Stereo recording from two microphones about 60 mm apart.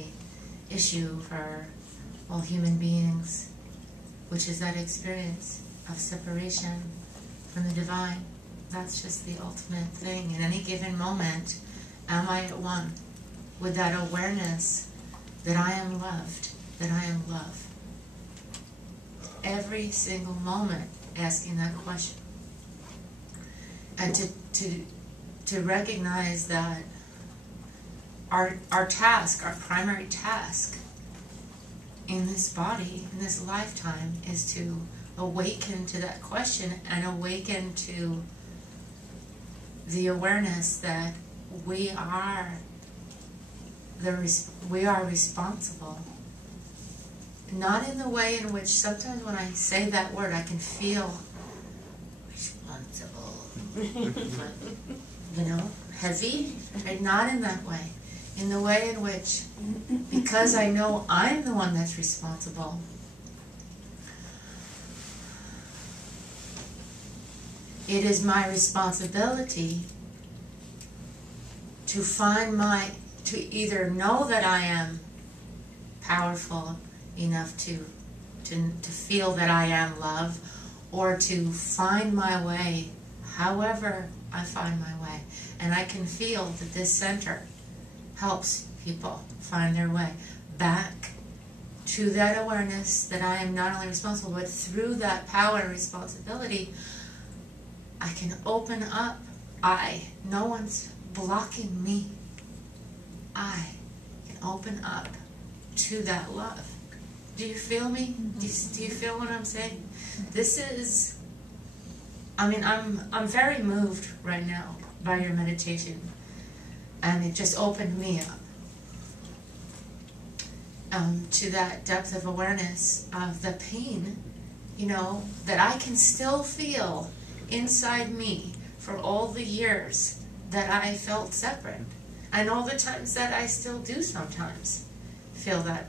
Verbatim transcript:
issue for all human beings, which is that experience of separation from the divine. That's just the ultimate thing. In any given moment, am I at one with that awareness that I am loved, that I am love? Every single moment asking that question. And to, to, to recognize that our, our task, our primary task in this body, in this lifetime, is to awaken to that question and awaken to the awareness that we are the res we are responsible. Not in the way in which sometimes when I say that word I can feel responsible, you know, heavy, right? Not in that way. In the way in which, because I know I'm the one that's responsible, it is my responsibility to find my, to either know that I am powerful enough to, to, to feel that I am love, or to find my way, however I find my way. And I can feel that this center helps people find their way back to that awareness that I am not only responsible, but through that power and responsibility, I can open up. I, no one's blocking me. I can open up to that love. Do you feel me? Do you, do you feel what I'm saying? This is, I mean, I'm, I'm very moved right now by your meditation. And it just opened me up um, to that depth of awareness of the pain, you know, that I can still feel inside me for all the years that I felt separate. And all the times that I still do sometimes feel that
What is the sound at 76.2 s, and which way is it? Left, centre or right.
Speech, right.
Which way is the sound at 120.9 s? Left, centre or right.
Right.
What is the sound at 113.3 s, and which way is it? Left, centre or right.
A woman's voice, right.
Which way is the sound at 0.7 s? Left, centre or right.
Right.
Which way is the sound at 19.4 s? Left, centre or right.
Right.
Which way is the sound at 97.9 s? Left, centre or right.
Right.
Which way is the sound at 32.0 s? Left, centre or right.
Right.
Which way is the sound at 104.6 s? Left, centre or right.
Right.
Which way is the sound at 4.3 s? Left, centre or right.
Right.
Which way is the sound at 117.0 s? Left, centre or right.
Right.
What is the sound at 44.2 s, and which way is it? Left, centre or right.
A woman's voice, right.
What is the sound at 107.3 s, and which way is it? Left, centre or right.
A woman's voice, right.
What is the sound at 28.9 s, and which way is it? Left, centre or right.
A woman's voice, right.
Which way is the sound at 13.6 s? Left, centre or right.
Right.